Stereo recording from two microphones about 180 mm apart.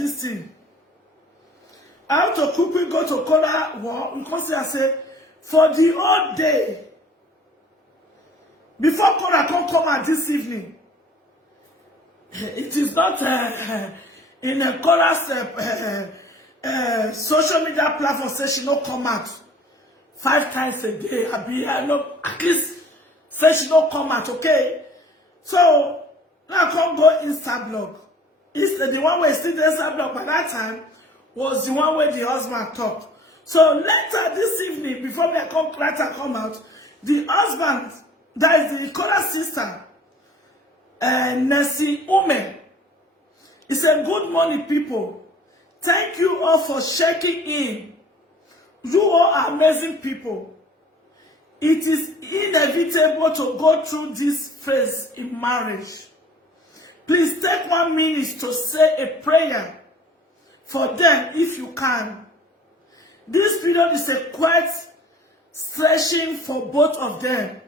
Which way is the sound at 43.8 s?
15° left (ahead or behind).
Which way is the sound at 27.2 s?
20° left (ahead or behind).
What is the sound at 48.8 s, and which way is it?
A woman's voice, 20° left (ahead or behind).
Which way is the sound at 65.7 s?
20° left (ahead or behind).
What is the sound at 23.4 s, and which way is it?
Speech, 10° left (ahead or behind).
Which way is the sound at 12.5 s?
15° left (ahead or behind).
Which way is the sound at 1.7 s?
20° left (ahead or behind).